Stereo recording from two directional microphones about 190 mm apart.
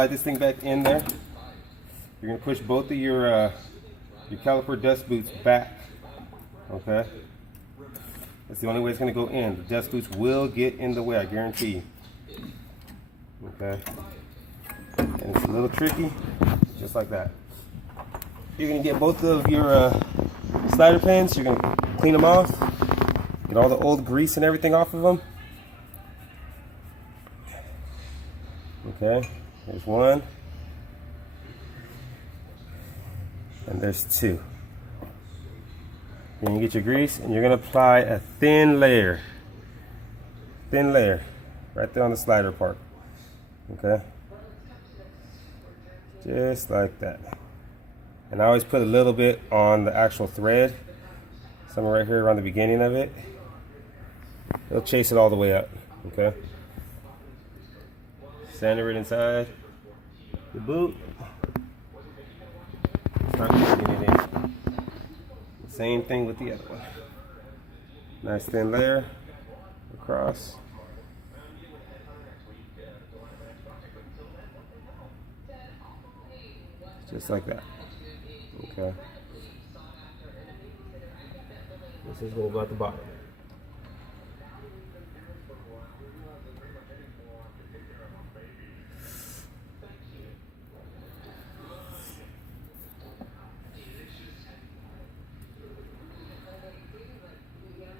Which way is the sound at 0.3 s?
5° right (ahead or behind).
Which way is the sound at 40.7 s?
20° right (ahead or behind).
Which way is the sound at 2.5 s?
10° right (ahead or behind).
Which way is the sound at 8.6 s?
10° right (ahead or behind).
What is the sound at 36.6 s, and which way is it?
Speech, 10° right (ahead or behind).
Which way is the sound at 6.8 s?
10° right (ahead or behind).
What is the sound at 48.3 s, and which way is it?
Speech, 30° right (ahead or behind).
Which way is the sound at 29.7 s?
20° right (ahead or behind).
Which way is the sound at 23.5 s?
20° right (ahead or behind).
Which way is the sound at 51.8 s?
30° right (ahead or behind).